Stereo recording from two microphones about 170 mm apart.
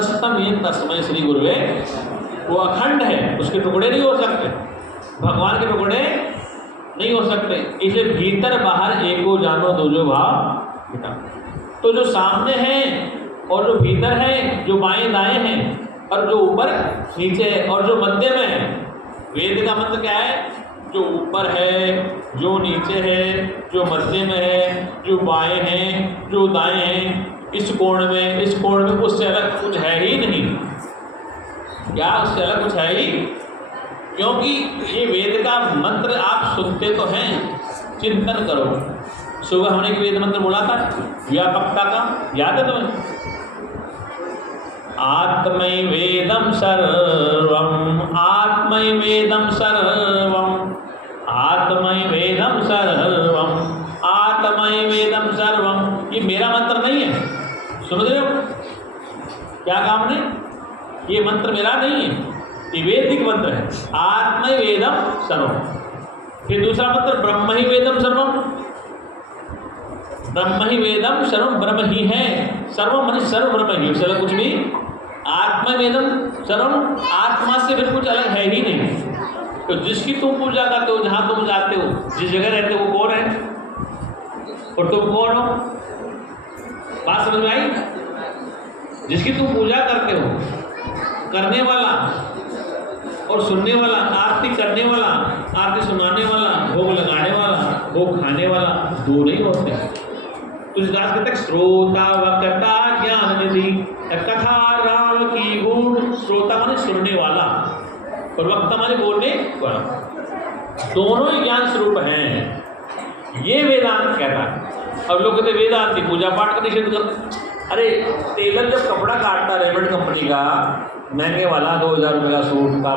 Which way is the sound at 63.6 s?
35° left (ahead or behind).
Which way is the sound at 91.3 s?
70° left (ahead or behind).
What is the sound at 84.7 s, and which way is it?
A man's voice, 65° left (ahead or behind).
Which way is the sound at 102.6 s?
65° left (ahead or behind).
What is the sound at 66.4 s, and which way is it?
A man's voice, 30° left (ahead or behind).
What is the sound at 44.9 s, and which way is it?
Mantra, 30° left (ahead or behind).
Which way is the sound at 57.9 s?
30° left (ahead or behind).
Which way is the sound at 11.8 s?
30° left (ahead or behind).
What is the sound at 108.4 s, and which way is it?
A man's voice, 50° left (ahead or behind).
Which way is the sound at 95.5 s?
90° left.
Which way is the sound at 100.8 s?
70° left (ahead or behind).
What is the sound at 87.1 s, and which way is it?
A man's voice, 70° left (ahead or behind).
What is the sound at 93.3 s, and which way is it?
A man's voice, 90° left.